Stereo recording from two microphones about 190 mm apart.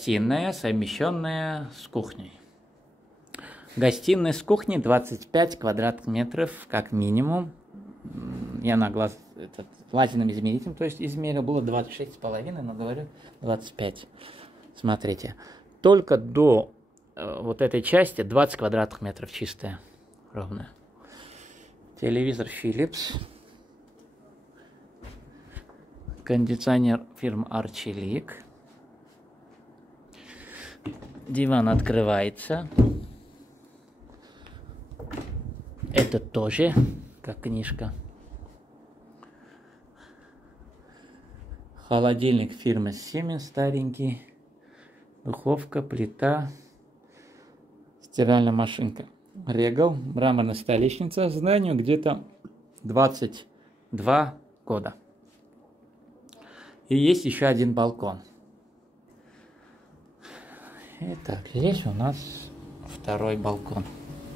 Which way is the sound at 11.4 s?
40° right (ahead or behind).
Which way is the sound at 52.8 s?
15° right (ahead or behind).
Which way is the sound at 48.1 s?
25° right (ahead or behind).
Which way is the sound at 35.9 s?
5° right (ahead or behind).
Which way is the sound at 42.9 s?
20° right (ahead or behind).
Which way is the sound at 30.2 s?
5° right (ahead or behind).